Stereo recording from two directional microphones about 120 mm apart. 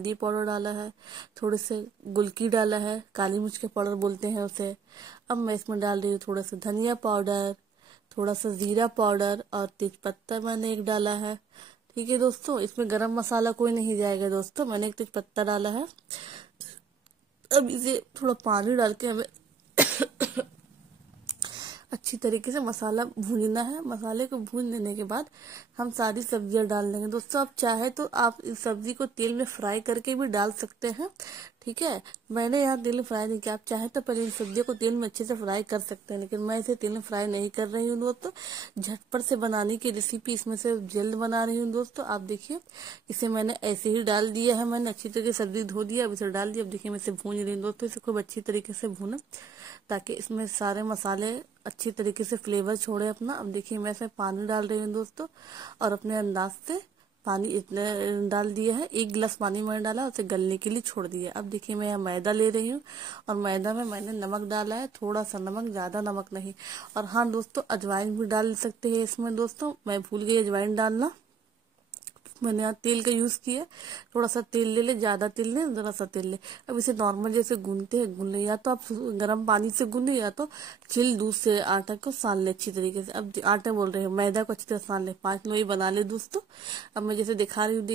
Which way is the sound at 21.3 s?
35° right (ahead or behind).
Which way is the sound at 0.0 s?
35° right (ahead or behind).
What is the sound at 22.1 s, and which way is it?
A woman's voice, 25° right (ahead or behind).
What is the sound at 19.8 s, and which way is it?
Cough, 15° right (ahead or behind).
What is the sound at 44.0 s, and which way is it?
Speech, 40° right (ahead or behind).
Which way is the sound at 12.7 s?
20° right (ahead or behind).